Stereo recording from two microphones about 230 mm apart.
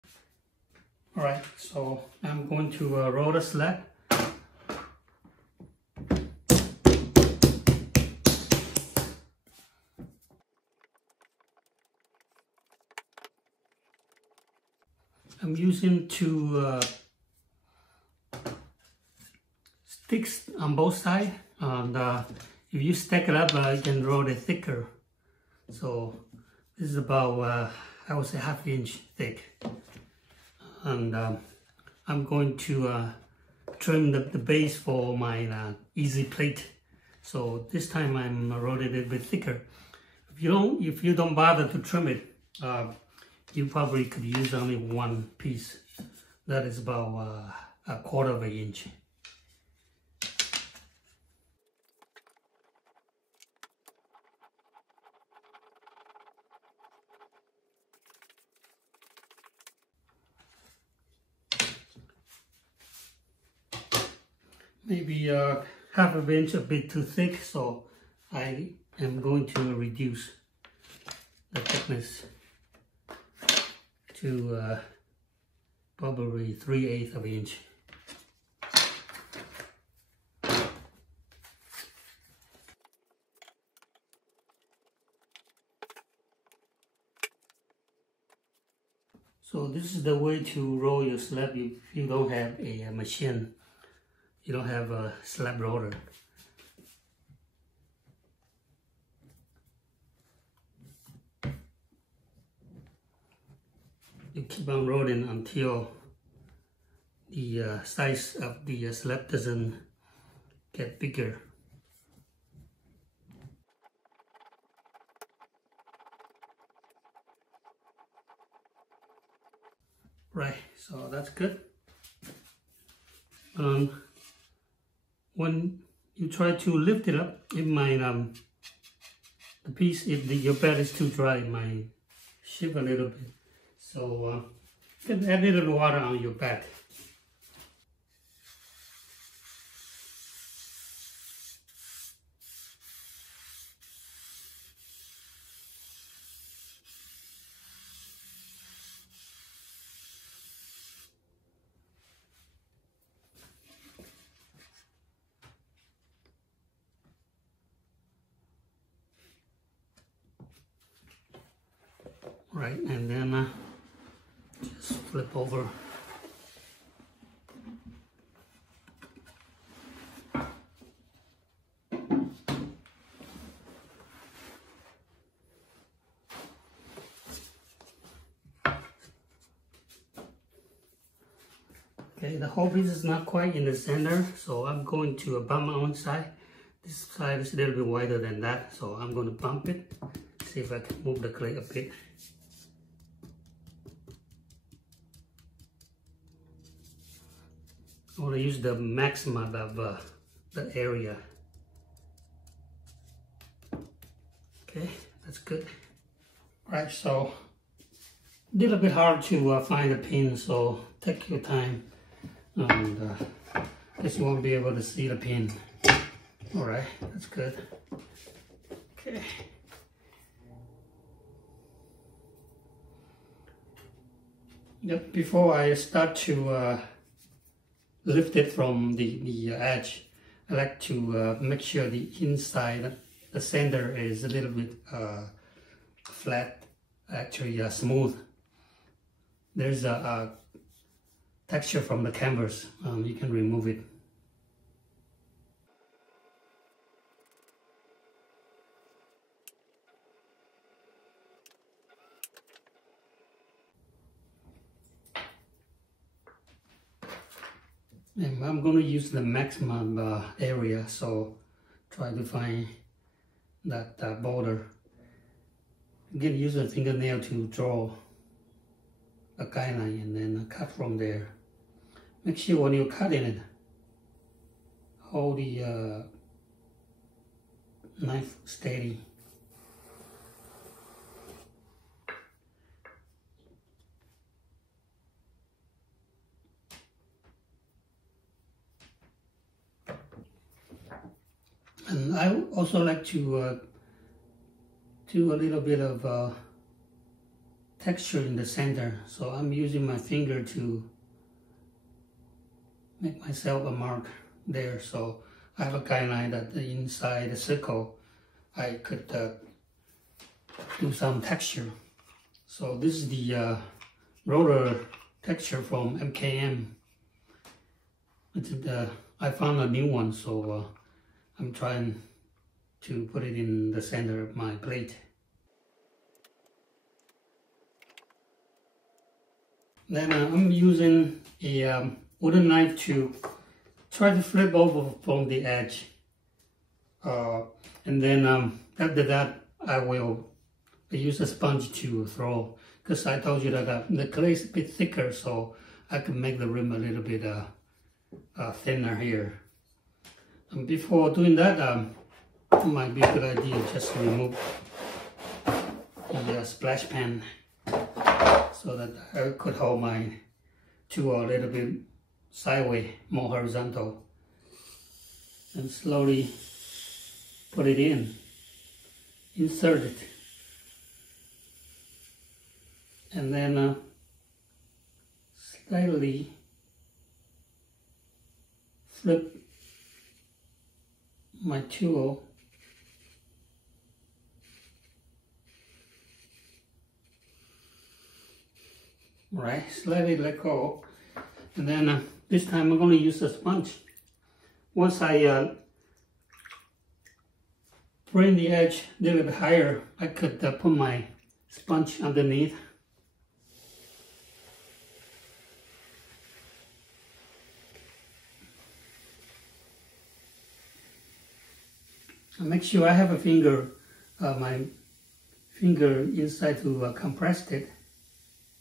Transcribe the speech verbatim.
All right, so I'm going to uh, roll the sled. I'm using two uh, sticks on both sides, and uh, if you stack it up, uh, you can roll it thicker. So this is about, uh, I would say, half inch thick. And um, I'm going to uh, trim the, the base for my uh, easy plate. So this time I'm rolling it a bit thicker. If you don't, if you don't bother to trim it, uh, you probably could use only one piece. That is about uh, a quarter of an inch. Maybe uh, half of an inch a bit too thick, so I am going to reduce the thickness to uh, probably three eighths of an inch. So this is the way to roll your slab if you don't have a, a machine. You don't have a slab roller. You keep on rolling until the uh, size of the uh, slab doesn't get bigger. Right, so that's good. Um, when you try to lift it up, it might, um, the piece, if the, your bed is too dry, it might shift a little bit. So uh, you can add a little water on your bed. Right, and then uh, just flip over. Okay, the whole piece is not quite in the center, so I'm going to bump my own side. This side is a little bit wider than that, so I'm going to bump it. See if I can move the clay a bit. I want to use the maximum of uh, the area. Okay, that's good. Right, so a little bit hard to uh, find a pin, so take your time, and uh, just won't be able to see the pin. All right, that's good. Okay. Yep. Before I start to uh, lift it from the, the edge. I like to uh, make sure the inside, the center is a little bit uh, flat, actually uh, smooth. There's a, a texture from the canvas, um, you can remove it. And I'm going to use the maximum uh, area, so try to find that uh, border. Again, use a fingernail to draw a guideline and then cut from there. Make sure when you're cutting it, hold the uh, knife steady. And I also like to uh, do a little bit of uh, texture in the center. So I'm using my finger to make myself a mark there. So I have a guideline that inside the circle I could uh, do some texture. So this is the uh, roller texture from M K M. It's, uh, I found a new one, so uh, I'm trying to put it in the center of my plate. Then uh, I'm using a um, wooden knife to try to flip over from the edge. Uh, and then um, after that, I will use a sponge to throw. Because I told you that uh, the clay is a bit thicker, so I can make the rim a little bit uh, uh, thinner here. And before doing that, um, it might be a good idea just to remove the uh, splash pan so that I could hold my tool a little bit sideways, more horizontal, and slowly put it in, insert it, and then uh, slightly flip my tool right, slightly let go, and then uh, this time I'm going to use a sponge. Once I uh, bring the edge a little bit higher, I could uh, put my sponge underneath. Make sure I have a finger, uh, my finger inside to uh, compress it.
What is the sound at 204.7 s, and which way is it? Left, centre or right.
Speech, centre.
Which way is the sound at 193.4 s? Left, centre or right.
Centre.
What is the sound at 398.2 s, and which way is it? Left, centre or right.
Speech, centre.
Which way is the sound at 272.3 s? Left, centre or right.
Centre.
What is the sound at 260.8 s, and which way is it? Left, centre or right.
Speech, centre.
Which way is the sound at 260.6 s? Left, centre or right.
Centre.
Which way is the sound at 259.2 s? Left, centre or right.
Centre.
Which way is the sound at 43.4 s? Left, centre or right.
Centre.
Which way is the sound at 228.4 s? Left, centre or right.
Centre.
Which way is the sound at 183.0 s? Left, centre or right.
Centre.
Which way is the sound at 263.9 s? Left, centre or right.
Centre.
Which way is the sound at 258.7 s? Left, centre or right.
Centre.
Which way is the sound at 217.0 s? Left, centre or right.
Centre.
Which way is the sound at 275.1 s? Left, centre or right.
Centre.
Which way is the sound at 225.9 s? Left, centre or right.
Centre.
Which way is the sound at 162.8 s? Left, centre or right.
Centre.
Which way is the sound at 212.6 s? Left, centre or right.
Centre.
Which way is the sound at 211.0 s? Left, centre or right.
Left.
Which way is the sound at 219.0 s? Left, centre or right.
Centre.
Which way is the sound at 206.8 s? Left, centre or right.
Centre.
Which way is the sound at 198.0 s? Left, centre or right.
Centre.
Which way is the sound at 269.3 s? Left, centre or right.
Centre.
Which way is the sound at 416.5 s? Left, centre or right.
Centre.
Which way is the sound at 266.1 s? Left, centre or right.
Centre.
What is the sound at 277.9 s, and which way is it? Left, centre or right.
Speech, centre.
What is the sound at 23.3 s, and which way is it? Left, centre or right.
Speech, centre.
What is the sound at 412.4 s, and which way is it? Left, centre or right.
Speech, centre.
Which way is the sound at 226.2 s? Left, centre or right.
Centre.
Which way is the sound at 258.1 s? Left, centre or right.
Centre.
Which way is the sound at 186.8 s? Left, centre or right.
Centre.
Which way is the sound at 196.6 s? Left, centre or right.
Centre.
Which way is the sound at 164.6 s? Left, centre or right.
Centre.